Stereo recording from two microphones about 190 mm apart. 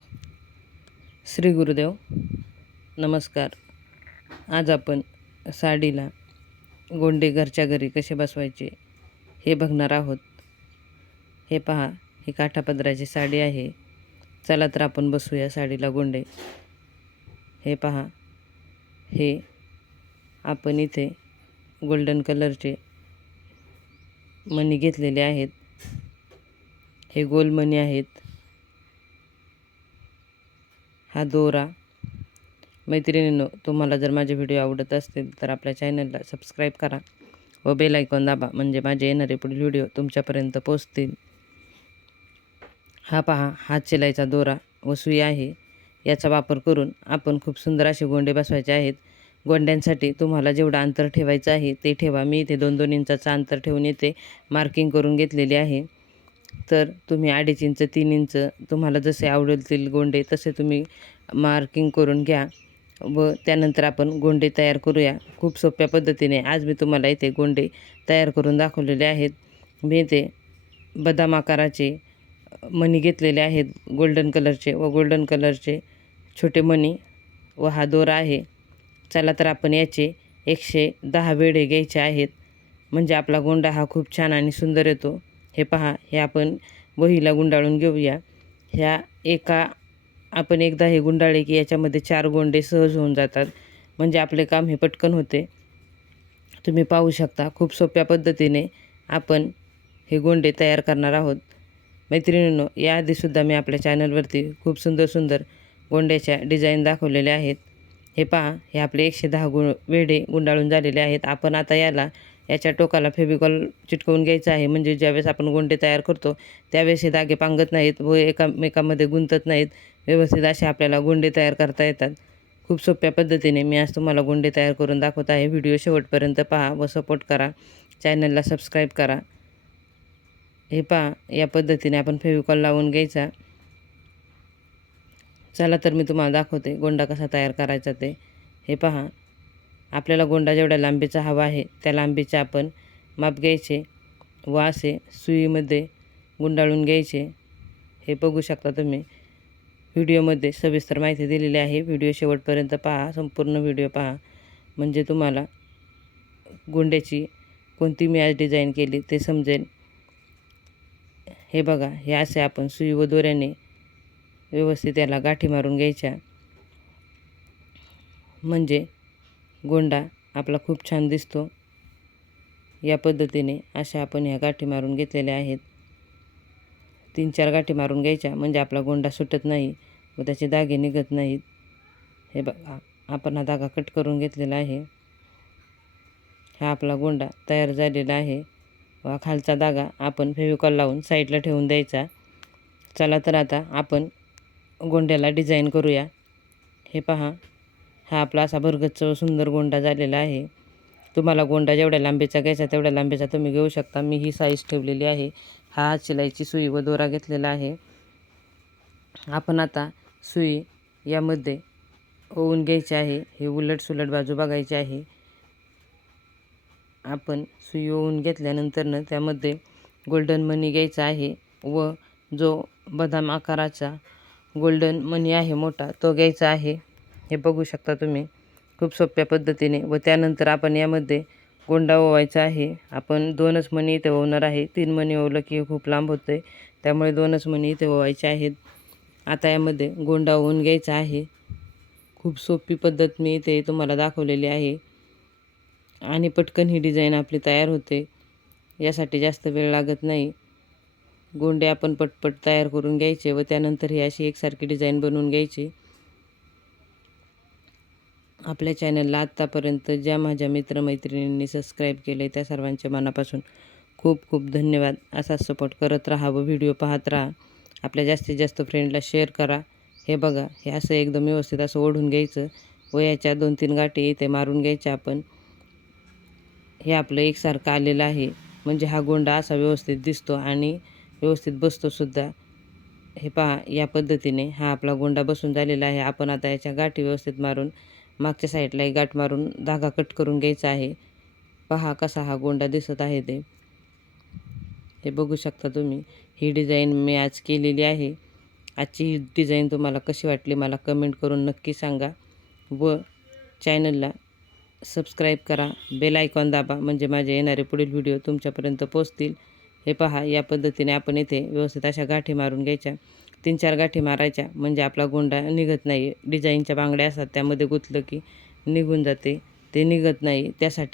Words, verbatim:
श्री गुरुदेव नमस्कार. आज आपण साडीला गोंडे घरच्या घरी कसे बसवायचे हे बघणार आहोत. हे पहा, ही काठापदराची साडी आहे. चला तर आपण बसूया साडीला गोंडे. हे पहा, हे आपण इथे गोल्डन कलरचे मणी घेतलेले आहेत. हे गोल मणी आहेत. हा दोरा. मैत्रिणींनो, तुम्हाला जर माझे व्हिडिओ आवडत असतील तर आपल्या चॅनलला सबस्क्राईब करा व बेल आयकॉन दाबा, म्हणजे माझे येणारे पुढील व्हिडिओ तुमच्यापर्यंत पोहोचतील. हा पहा, हात शिलाईचा दोरा व सुई आहे. याचा वापर करून आपण खूप सुंदर असे गोंडे बसवायचे आहेत. गोंड्यांसाठी तुम्हाला जेवढं अंतर ठेवायचं आहे ते ठेवा. मी इथे दोन दोन इंचाचं अंतर ठेवून इथे मार्किंग करून घेतलेली आहे. तर तुम्ही अडीच इंच तीन इंच तुम्हाला जसे आवडतील गोंडे तसे तुम्ही मार्किंग करून घ्या व त्यानंतर आपण गोंडे तयार करूया. खूप सोप्या पद्धतीने आज मी तुम्हाला इथे गोंडे तयार करून दाखवलेले आहेत. मी इथे बदाम आकाराचे मणी घेतलेले आहेत, गोल्डन कलरचे व गोल्डन कलरचे छोटे मणी व हा दोरा आहे. चला तर आपण याचे एकशे दहा वेढे घ्यायचे आहेत, म्हणजे आपला गोंडा हा खूप छान आणि सुंदर येतो. हे पहा, हे आपण वहीला गुंडाळून घेऊया. ह्या एका आपण एकदा हे गुंडाळे की याच्यामध्ये चार गोंडे सहज होऊन जातात, म्हणजे आपले काम हे पटकन होते. तुम्ही पाहू शकता, खूप सोप्या पद्धतीने आपण हे गोंडे तयार करणार आहोत. मैत्रिणींनो, याआधीसुद्धा मी आपल्या चॅनलवरती खूप सुंदर सुंदर गोंड्याच्या डिझाईन दाखवलेल्या आहेत. हे पहा, हे आपले एकशे दहा गु वेढे गुंडाळून झालेले आहेत. आपण आता याला याच्या टोकाला फेविकॉल चिटकवून घ्यायचं आहे, म्हणजे ज्यावेळेस आपण गोंडे तयार करतो त्यावेळेस हे धागे पांगत नाहीत व एकामेकामध्ये गुंतत नाहीत. व्यवस्थित असे आपल्याला गोंडे तयार करता येतात. खूप सोप्या पद्धतीने मी आज तुम्हाला गोंडे तयार करून दाखवत आहे. व्हिडिओ शेवटपर्यंत पहा व सपोर्ट करा. चॅनलला सबस्क्राईब करा. हे पहा, या पद्धतीने आपण फेविकॉल लावून घ्यायचा. चला तर मी तुम्हाला दाखवते गोंडा कसा तयार करायचा ते. हे पहा, आपल्याला गोंडा जेवढ्या लांबीचा हवा आहे त्या लांबीचे आपण माप घ्यायचे व असे सुईमध्ये गुंडाळून घ्यायचे. हे बघू शकता तुम्ही, व्हिडिओमध्ये सविस्तर माहिती दिलेली आहे. व्हिडिओ शेवटपर्यंत पहा, संपूर्ण व्हिडिओ पहा, म्हणजे तुम्हाला गोंड्याची कोणती मी आज डिझाईन केली ते समजेल. हे बघा, हे असे आपण सुई व दोऱ्याने व्यवस्थित याला गाठी मारून घ्यायच्या, म्हणजे गोंडा आपला खूप छान दिसतो. या पद्धतीने अशा आपण ह्या गाठी मारून घेतलेल्या आहेत. तीन चार गाठी मारून घ्यायच्या म्हणजे आपला गोंडा सुटत नाही व त्याचे धागे निघत नाहीत. हे बघा, आपण हा धागा कट करून घेतलेला आहे. हा आपला गोंडा तयार झालेला आहे. व खालचा धागा आपण फेविकॉल लावून साईडला ठेवून द्यायचा. चला तर आता आपण गोंड्याला डिझाईन करूया. हे पहा, हा आपला असा भरगच्च सुंदर गोंडा झालेला आहे. तुम्हाला गोंडा जेवढ्या लांबीचा घ्यायचा तेवढ्या लांबीचा तुम्ही घेऊ शकता. मी ही साईज ठेवलेली आहे. हा शिलाईची सुई व दोरा घेतलेला आहे. आपण आता सुई यामध्ये ओवून घ्यायची आहे. हे उलट सुलट बाजू बघायची आहे. आपण सुई ओवून घेतल्यानंतरनं त्यामध्ये गोल्डन मणी घ्यायचा आहे व जो बदाम आकाराचा गोल्डन मणी आहे मोठा तो घ्यायचा आहे. हे बघू शकता तुम्ही खूप सोप्या पद्धतीने. व त्यानंतर आपण यामध्ये गोंडा ओवायचा आहे. आपण दोनच मणी इथे ओवणार आहे. तीन मणी ओवलं की खूप लांब होते, त्यामुळे दोनच मणी इथे ओवायचे आहेत. आता यामध्ये गोंडा ओवून घ्यायचा आहे. खूप सोपी पद्धत मी इथे तुम्हाला दाखवलेली आहे आणि पटकन ही डिझाईन आपली तयार होते. यासाठी जास्त वेळ लागत नाही. गोंडे आपण पटपट तयार करून घ्यायचे व त्यानंतर ही अशी एकसारखी डिझाईन बनवून घ्यायची. आपल्या चॅनलला आत्तापर्यंत ज्या माझ्या मित्रमैत्रिणींनी सबस्क्राईब केले त्या सर्वांच्या मनापासून खूप खूप धन्यवाद. असा सपोर्ट करत राहा व व्हिडिओ पाहत राहा. आपल्या जास्तीत जास्त फ्रेंडला शेअर करा. हे बघा, हे असं एकदम व्यवस्थित असं ओढून घ्यायचं व याच्या दोन तीन गाठी इथे मारून घ्यायच्या आपण. हे आपलं एकसारखं आलेलं आहे म्हणजे हा गोंडा असा व्यवस्थित दिसतो आणि व्यवस्थित बसतो सुद्धा. हे पहा, या पद्धतीने हा आपला गोंडा बसून झालेला आहे. आपण आता याच्या गाठी व्यवस्थित मारून मागच्या साईडला एक गाठ मारून धागा कट करून घ्यायचा आहे. पहा कसा हा गोंडा दिसत आहे ते. हे बघू शकता तुम्ही. ही डिझाईन मी आज केलेली आहे. आजची ही डिझाईन तुम्हाला कशी वाटली मला कमेंट करून नक्की सांगा व चॅनलला सबस्क्राईब करा. बेल आयकॉन दाबा म्हणजे माझे येणारे पुढील व्हिडिओ तुमच्यापर्यंत पोचतील. हे पहा, या पद्धतीने आपण इथे व्यवस्थित अशा गाठी मारून घ्यायच्या. तीन चार गाठी मारायच्या म्हणजे आपला गोंडा निघत नाही. डिझाईनच्या बांगड्या असतात त्यामध्ये गुंतलं की निघून जाते, ते निघत नाही. त्यासाठी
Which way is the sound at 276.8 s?
30° left (ahead or behind).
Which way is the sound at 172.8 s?
35° left (ahead or behind).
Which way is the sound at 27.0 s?
35° left (ahead or behind).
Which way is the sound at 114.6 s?
35° left (ahead or behind).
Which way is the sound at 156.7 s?
35° left (ahead or behind).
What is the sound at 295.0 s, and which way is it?
Speech, 30° left (ahead or behind).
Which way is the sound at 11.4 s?
35° left (ahead or behind).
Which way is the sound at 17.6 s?
35° left (ahead or behind).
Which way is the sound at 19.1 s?
35° left (ahead or behind).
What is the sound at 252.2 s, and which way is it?
Speech, 30° left (ahead or behind).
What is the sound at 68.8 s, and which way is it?
Speech, 40° left (ahead or behind).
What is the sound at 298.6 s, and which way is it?
Speech, 30° left (ahead or behind).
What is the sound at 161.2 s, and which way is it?
Speech, 35° left (ahead or behind).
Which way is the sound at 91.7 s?
35° left (ahead or behind).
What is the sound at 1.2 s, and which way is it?
Speech, 35° left (ahead or behind).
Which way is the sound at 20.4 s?
35° left (ahead or behind).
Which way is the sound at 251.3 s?
25° left (ahead or behind).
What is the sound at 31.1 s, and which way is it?
Speech, 35° left (ahead or behind).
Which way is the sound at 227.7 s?
5° right (ahead or behind).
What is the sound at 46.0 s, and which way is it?
Speech, 40° left (ahead or behind).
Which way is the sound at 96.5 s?
35° left (ahead or behind).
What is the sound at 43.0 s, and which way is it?
Speech, 40° left (ahead or behind).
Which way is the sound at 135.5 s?
40° left (ahead or behind).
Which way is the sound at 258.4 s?
30° left (ahead or behind).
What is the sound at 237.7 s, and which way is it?
Speech, 45° left (ahead or behind).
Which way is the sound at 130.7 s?
40° left (ahead or behind).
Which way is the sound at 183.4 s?
35° left (ahead or behind).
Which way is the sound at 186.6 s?
30° left (ahead or behind).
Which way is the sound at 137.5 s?
40° left (ahead or behind).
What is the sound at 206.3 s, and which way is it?
Speech, 20° left (ahead or behind).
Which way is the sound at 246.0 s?
30° left (ahead or behind).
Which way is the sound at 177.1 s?
35° left (ahead or behind).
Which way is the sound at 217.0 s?
15° left (ahead or behind).